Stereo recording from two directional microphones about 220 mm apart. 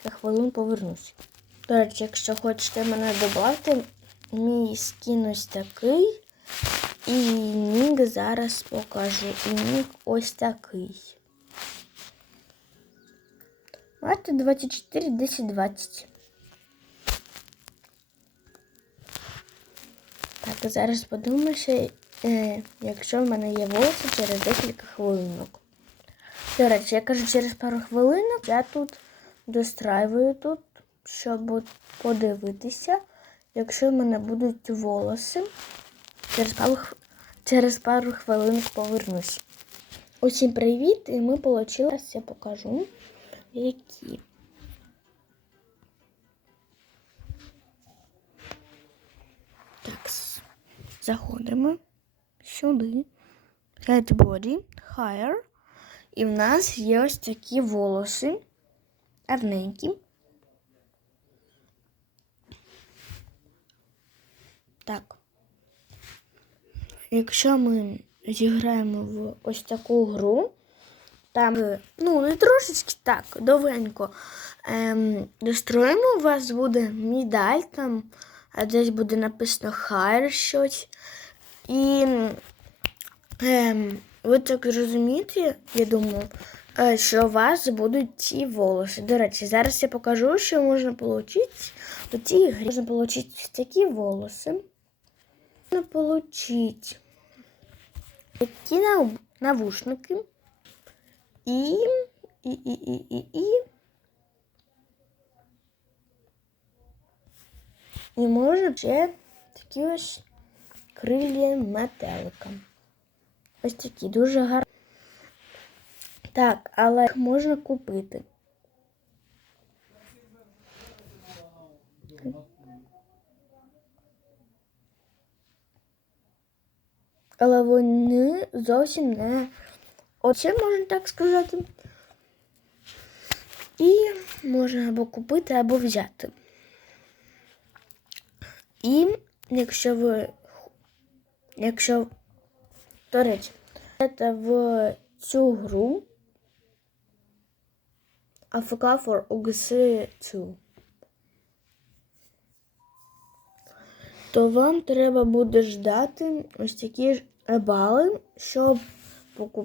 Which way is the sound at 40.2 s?
15° right (ahead or behind).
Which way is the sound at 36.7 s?
10° right (ahead or behind).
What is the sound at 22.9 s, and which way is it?
Speech, 20° right (ahead or behind).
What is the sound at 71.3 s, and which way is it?
A woman's voice, 15° right (ahead or behind).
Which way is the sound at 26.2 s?
45° left (ahead or behind).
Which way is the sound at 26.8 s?
10° right (ahead or behind).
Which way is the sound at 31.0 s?
10° right (ahead or behind).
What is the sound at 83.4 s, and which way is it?
A woman's voice, 5° right (ahead or behind).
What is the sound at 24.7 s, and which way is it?
Speech, 5° right (ahead or behind).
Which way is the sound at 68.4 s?
30° right (ahead or behind).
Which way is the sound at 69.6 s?
20° right (ahead or behind).